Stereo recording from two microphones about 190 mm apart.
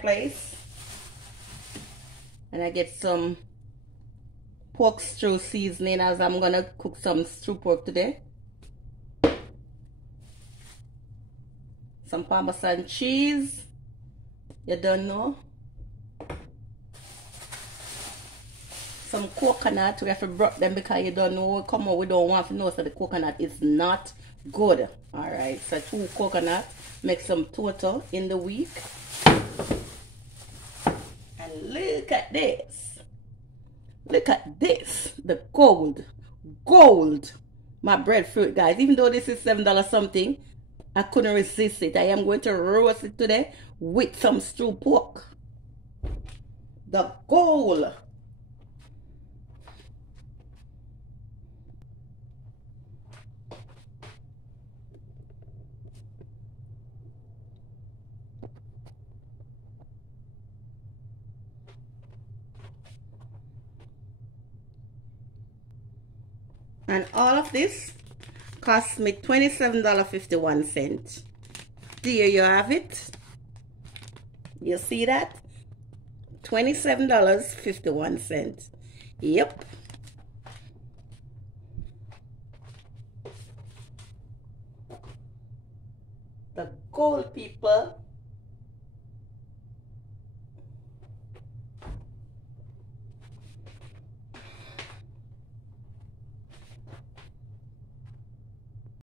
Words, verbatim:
place. And I get some pork stew seasoning as I'm gonna cook some stew pork today. Some Parmesan cheese. You don't know. Some coconut. We have to broth them because you don't know. Come on, we don't want to know so the coconut is not good. Alright, so two coconut. Make some total in the week. And look at this. Look at this. The gold. Gold. My breadfruit, guys. Even though this is seven dollars something, I couldn't resist it. I am going to roast it today with some stewed pork. The gold. And all of this cost me twenty-seven dollars and fifty-one cents. There you have it. You see that? twenty-seven dollars and fifty-one cents. Yep. The gold, people.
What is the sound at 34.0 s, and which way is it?
Speech, 60° right (ahead or behind).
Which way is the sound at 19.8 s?
55° right (ahead or behind).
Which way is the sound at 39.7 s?
60° right (ahead or behind).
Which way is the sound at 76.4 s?
50° right (ahead or behind).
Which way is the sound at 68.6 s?
60° right (ahead or behind).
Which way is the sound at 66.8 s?
50° right (ahead or behind).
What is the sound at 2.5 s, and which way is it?
A woman's voice, 60° right (ahead or behind).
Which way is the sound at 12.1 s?
55° right (ahead or behind).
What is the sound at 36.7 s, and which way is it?
Speech, 55° right (ahead or behind).